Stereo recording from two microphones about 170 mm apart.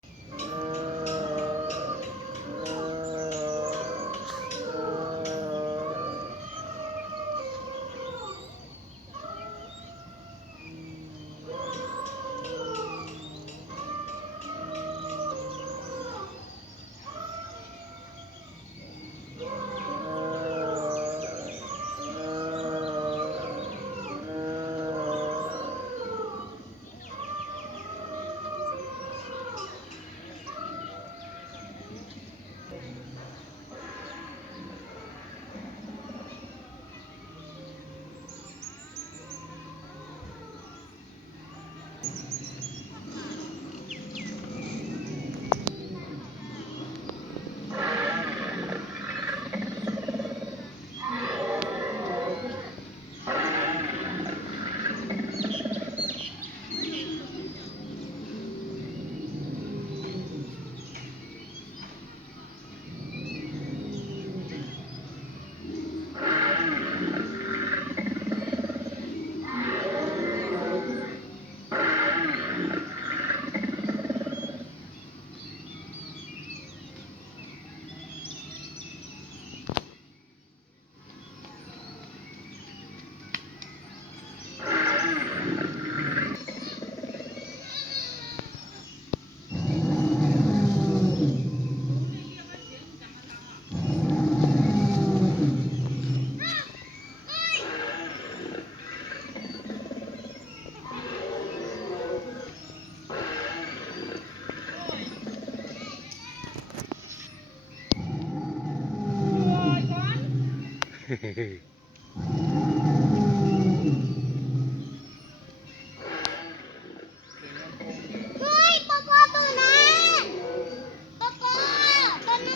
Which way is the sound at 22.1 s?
30° right (ahead or behind).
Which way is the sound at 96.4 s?
55° right (ahead or behind).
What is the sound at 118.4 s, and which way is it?
Children playing, 30° right (ahead or behind).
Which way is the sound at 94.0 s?
5° left (ahead or behind).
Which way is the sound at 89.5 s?
10° right (ahead or behind).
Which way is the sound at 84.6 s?
20° right (ahead or behind).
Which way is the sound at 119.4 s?
25° left (ahead or behind).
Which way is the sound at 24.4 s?
25° right (ahead or behind).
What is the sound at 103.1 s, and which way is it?
Wild animals, 20° left (ahead or behind).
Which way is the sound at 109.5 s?
55° right (ahead or behind).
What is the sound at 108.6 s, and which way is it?
Vehicle, centre (ahead or behind).